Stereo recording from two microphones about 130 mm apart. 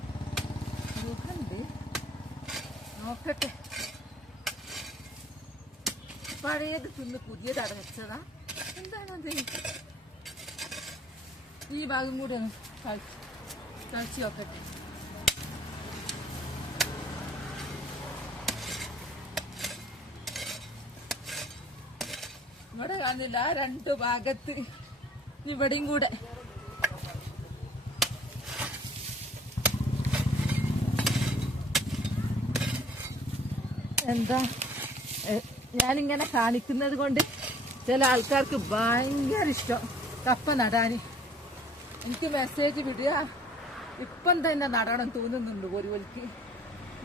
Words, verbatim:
നോക്കണ്ടേ, നോക്കട്ടെ. പഴയത് തിന്ന് പുതിയതാണ് വെച്ചതാ, എന്താണത്? ഈ ഭാഗം കൂടി ഒന്ന് കളിച്ച് നോക്കട്ടെ. ഇവിടെ കാണുന്നില്ല ആ രണ്ടു ഭാഗത്ത്, ഇവിടെയും കൂടെ എന്താ ഞാനിങ്ങനെ കാണിക്കുന്നത് കൊണ്ട് ചില ആൾക്കാർക്ക് ഭയങ്കര ഇഷ്ടം കപ്പ നടാൻ. എനിക്ക് മെസ്സേജ് വിടുക, ഇപ്പം തന്നെ നടണം തോന്നുന്നുണ്ട് ഒരു വലിക്ക്.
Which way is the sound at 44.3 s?
25° left (ahead or behind).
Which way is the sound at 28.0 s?
Centre (ahead or behind).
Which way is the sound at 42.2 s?
30° left (ahead or behind).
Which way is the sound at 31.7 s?
Centre (ahead or behind).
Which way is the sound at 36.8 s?
10° left (ahead or behind).